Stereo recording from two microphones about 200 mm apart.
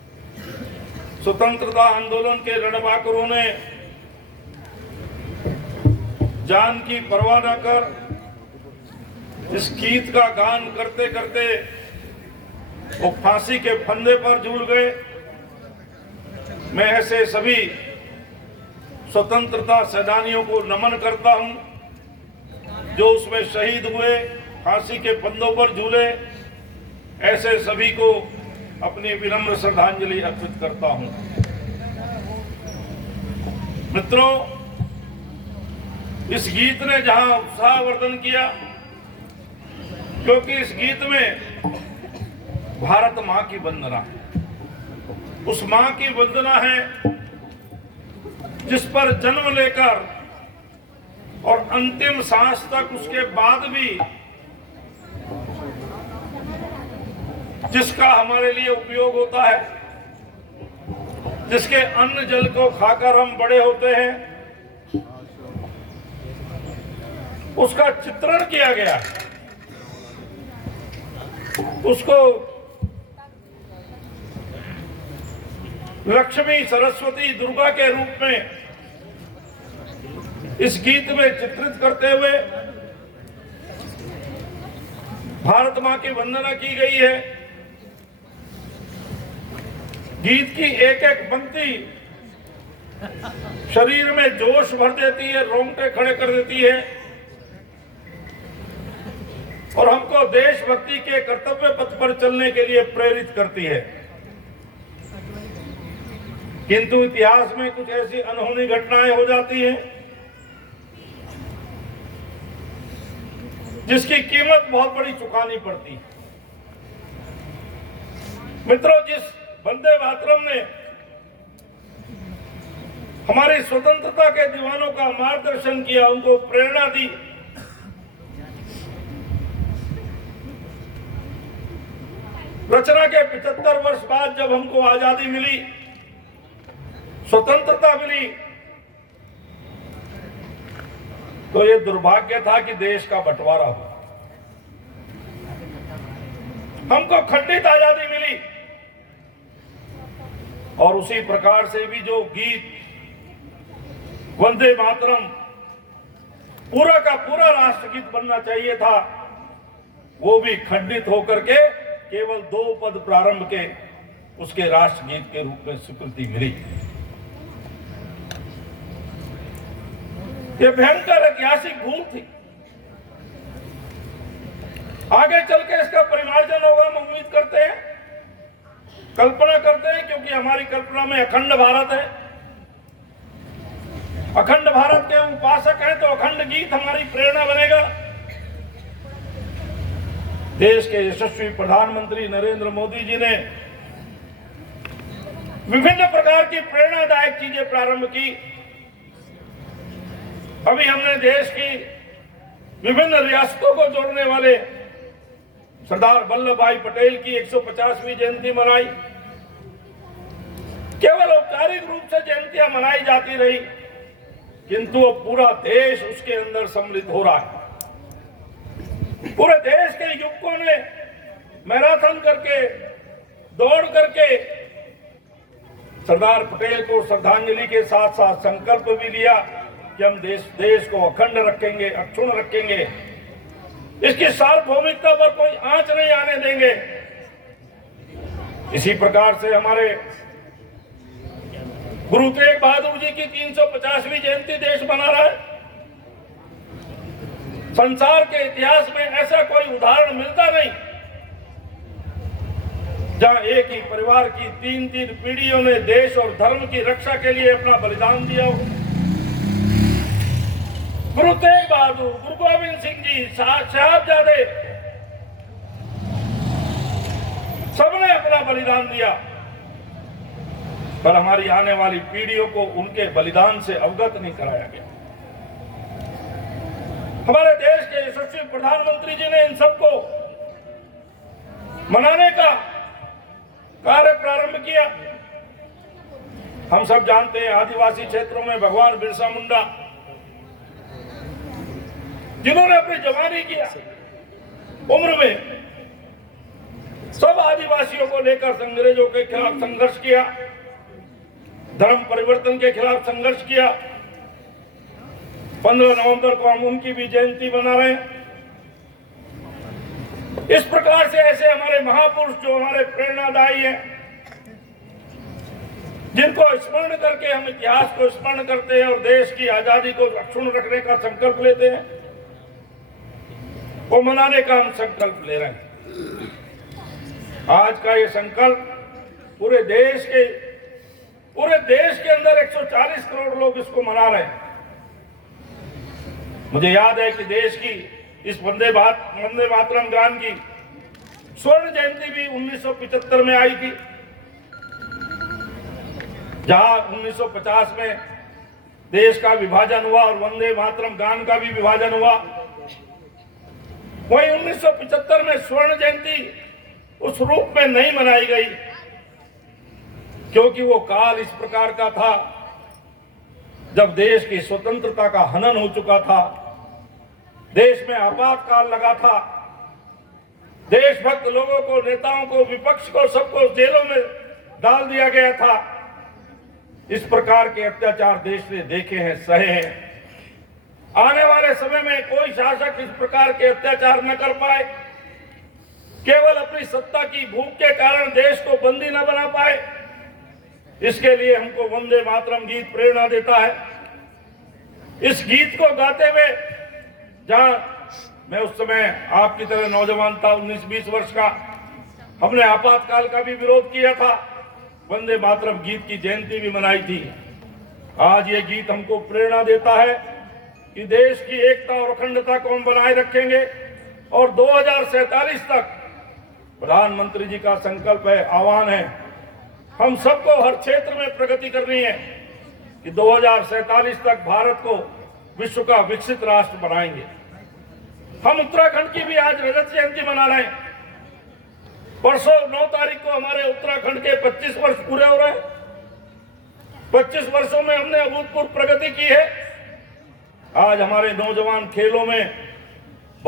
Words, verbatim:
स्वतंत्रता आंदोलन के लड़वाकरों ने जान की परवाह न कर इस गीत का गान करते करते वो फांसी के फंदे पर झूल गए। मैं ऐसे सभी स्वतंत्रता सेनानियों को नमन करता हूं जो उसमें शहीद हुए, फांसी के फंदों पर झूले। ऐसे सभी को अपनी विनम्र श्रद्धांजलि अर्पित करता हूं। मित्रों, इस गीत ने जहां उत्साहवर्धन किया, क्योंकि इस गीत में भारत मां की वंदना है, उस मां की वंदना है जिस पर जन्म लेकर और अंतिम सांस तक, उसके बाद भी जिसका हमारे लिए उपयोग होता है, जिसके अन्न जल को खाकर हम बड़े होते हैं, उसका चित्रण किया गया है। उसको लक्ष्मी, सरस्वती, दुर्गा के रूप में इस गीत में चित्रित करते हुए भारत मां की वंदना की गई है। गीत की एक एक पंक्ति शरीर में जोश भर देती है, रोंगटे खड़े कर देती है और हमको देशभक्ति के कर्तव्य पथ पर चलने के लिए प्रेरित करती है। किंतु इतिहास में कुछ ऐसी अनहोनी घटनाएं हो जाती हैं जिसकी कीमत बहुत बड़ी चुकानी पड़ती है। मित्रों, जिस वंदे मातरम ने हमारी स्वतंत्रता के दीवानों का मार्गदर्शन किया, उनको प्रेरणा दी, रचना के पचहत्तर वर्ष बाद जब हमको आजादी मिली, स्वतंत्रता मिली, तो ये दुर्भाग्य था कि देश का बंटवारा हुआ। हमको खंडित आजादी मिली और उसी प्रकार से भी जो गीत वंदे मातरम पूरा का पूरा राष्ट्रगीत बनना चाहिए था, वो भी खंडित होकर के केवल दो पद प्रारंभ के उसके राष्ट्रगीत के रूप में स्वीकृति मिली। ये भयंकर ऐतिहासिक भूल थी। आगे चल के इसका परिमार्जन होगा, हम उम्मीद करते हैं, कल्पना करते हैं, क्योंकि हमारी कल्पना में अखंड भारत है। अखंड भारत के उपासक हैं तो अखंड गीत हमारी प्रेरणा बनेगा। देश के यशस्वी प्रधानमंत्री नरेंद्र मोदी जी ने विभिन्न प्रकार की प्रेरणादायक चीजें प्रारंभ की। अभी हमने देश की विभिन्न रियासतों को जोड़ने वाले सरदार वल्लभ भाई पटेल की एक सौ पचासवीं जयंती मनाई। केवल औपचारिक रूप से जयंतियां मनाई जाती रही, किंतु अब पूरा देश उसके अंदर सम्मिलित हो रहा है। पूरे देश के युवकों ने मैराथन करके, दौड़ करके सरदार पटेल को श्रद्धांजलि के साथ साथ संकल्प भी लिया कि हम देश देश को अखंड रखेंगे, अक्षुण्ण रखेंगे, इसकी सार्वभौमिकता पर कोई आंच नहीं आने देंगे। इसी प्रकार से हमारे गुरु तेग बहादुर जी की तीन सौ पचासवीं जयंती देश मना रहा है। संसार के इतिहास में ऐसा कोई उदाहरण मिलता नहीं जहां एक ही परिवार की तीन तीन पीढ़ियों ने देश और धर्म की रक्षा के लिए अपना बलिदान दिया हो। गुरु तेग बहादुर, गुरु गोविंद सिंह जी, साहबजादे, सबने अपना बलिदान दिया, पर हमारी आने वाली पीढ़ियों को उनके बलिदान से अवगत नहीं कराया गया। हमारे देश के यशस्वी प्रधानमंत्री जी ने इन सबको मनाने का कार्य प्रारंभ किया। हम सब जानते हैं आदिवासी क्षेत्रों में भगवान बिरसा मुंडा, जिन्होंने अपनी जवानी किया उम्र में, सब आदिवासियों को लेकर अंग्रेजों के खिलाफ संघर्ष किया, धर्म परिवर्तन के खिलाफ संघर्ष किया। पंद्रह नवंबर को हम उनकी भी जयंती मना रहे हैं। इस प्रकार से ऐसे हमारे महापुरुष जो हमारे प्रेरणादायी हैं, जिनको स्मरण करके हम इतिहास को स्मरण करते हैं और देश की आजादी को अक्षुण्ण रखने का संकल्प लेते हैं, वो मनाने का हम संकल्प ले रहे हैं। आज का ये संकल्प पूरे देश के पूरे देश के अंदर एक सौ चालीस करोड़ लोग इसको मना रहे हैं। मुझे याद है कि देश की इस वंदे वंदे मातरम गान की स्वर्ण जयंती भी उन्नीस सौ पचहत्तर में आई थी, जहां उन्नीस सौ पचास में देश का विभाजन हुआ और वंदे मातरम गान का भी विभाजन हुआ। वहीं उन्नीस सौ पचहत्तर में स्वर्ण जयंती उस रूप में नहीं मनाई गई, क्योंकि वो काल इस प्रकार का था जब देश की स्वतंत्रता का हनन हो चुका था, देश में आपातकाल लगा था, देशभक्त लोगों को, नेताओं को, विपक्ष को, सबको जेलों में डाल दिया गया था। इस प्रकार के अत्याचार देश ने देखे हैं, सहे हैं। आने वाले समय में कोई शासक इस प्रकार के अत्याचार न कर पाए, केवल अपनी सत्ता की भूख के कारण देश को बंदी न बना पाए। इसके लिए हमको वंदे मातरम गीत प्रेरणा देता है। इस गीत को गाते हुए, जहां मैं उस समय आपकी तरह नौजवान था, उन्नीस बीस वर्ष का, हमने आपातकाल का भी विरोध किया था, वंदे मातरम गीत की जयंती भी मनाई थी। आज ये गीत हमको प्रेरणा देता है कि देश की एकता और अखंडता को हम बनाए रखेंगे और दो हजार सैतालीस तक प्रधानमंत्री जी का संकल्प है, आह्वान है, हम सबको हर क्षेत्र में प्रगति करनी है कि दो हजार सैतालीस तक भारत को विश्व का विकसित राष्ट्र बनाएंगे। हम उत्तराखंड की भी आज रजत जयंती मना रहे हैं। परसों नौ तारीख को हमारे उत्तराखंड के पच्चीस वर्ष पूरे हो रहे हैं। पच्चीस वर्षों में हमने अभूतपूर्व प्रगति की है। आज हमारे नौजवान खेलों में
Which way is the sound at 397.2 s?
45° left (ahead or behind).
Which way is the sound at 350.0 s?
50° left (ahead or behind).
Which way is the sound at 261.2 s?
45° left (ahead or behind).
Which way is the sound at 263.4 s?
45° left (ahead or behind).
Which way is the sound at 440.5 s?
45° left (ahead or behind).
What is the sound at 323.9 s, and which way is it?
A man's voice, 45° left (ahead or behind).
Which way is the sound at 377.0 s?
45° left (ahead or behind).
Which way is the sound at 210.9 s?
55° left (ahead or behind).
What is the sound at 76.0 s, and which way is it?
A man's voice, 50° left (ahead or behind).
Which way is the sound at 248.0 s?
45° left (ahead or behind).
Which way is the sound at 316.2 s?
45° left (ahead or behind).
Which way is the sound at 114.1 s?
50° left (ahead or behind).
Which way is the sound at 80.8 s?
45° left (ahead or behind).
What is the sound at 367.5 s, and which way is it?
A man's voice, 45° left (ahead or behind).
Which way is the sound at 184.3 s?
45° left (ahead or behind).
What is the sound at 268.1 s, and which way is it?
A man's voice, 50° left (ahead or behind).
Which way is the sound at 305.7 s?
60° left (ahead or behind).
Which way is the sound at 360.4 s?
45° left (ahead or behind).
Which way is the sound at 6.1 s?
50° left (ahead or behind).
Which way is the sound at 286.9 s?
50° left (ahead or behind).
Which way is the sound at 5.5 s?
50° left (ahead or behind).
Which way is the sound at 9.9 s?
45° left (ahead or behind).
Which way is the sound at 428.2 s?
45° left (ahead or behind).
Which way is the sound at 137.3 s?
45° left (ahead or behind).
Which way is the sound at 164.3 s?
45° left (ahead or behind).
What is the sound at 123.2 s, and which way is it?
A man's voice, 45° left (ahead or behind).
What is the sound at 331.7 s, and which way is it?
A man's voice, 45° left (ahead or behind).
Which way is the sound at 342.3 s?
45° left (ahead or behind).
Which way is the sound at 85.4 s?
45° left (ahead or behind).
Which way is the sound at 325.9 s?
60° left (ahead or behind).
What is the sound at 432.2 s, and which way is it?
A man's voice, 45° left (ahead or behind).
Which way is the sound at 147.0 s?
45° left (ahead or behind).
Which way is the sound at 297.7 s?
45° left (ahead or behind).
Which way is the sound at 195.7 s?
45° left (ahead or behind).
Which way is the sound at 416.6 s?
45° left (ahead or behind).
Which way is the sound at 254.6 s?
45° left (ahead or behind).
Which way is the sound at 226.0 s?
45° left (ahead or behind).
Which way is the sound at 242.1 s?
45° left (ahead or behind).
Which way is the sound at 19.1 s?
45° left (ahead or behind).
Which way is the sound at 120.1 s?
60° left (ahead or behind).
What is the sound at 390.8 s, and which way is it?
A man's voice, 45° left (ahead or behind).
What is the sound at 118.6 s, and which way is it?
A man's voice, 50° left (ahead or behind).